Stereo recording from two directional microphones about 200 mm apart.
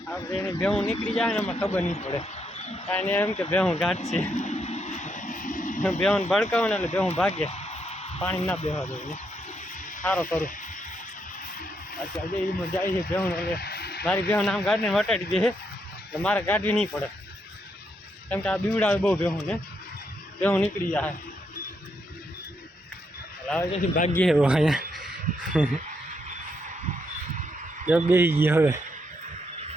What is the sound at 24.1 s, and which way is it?
Speech, centre (ahead or behind).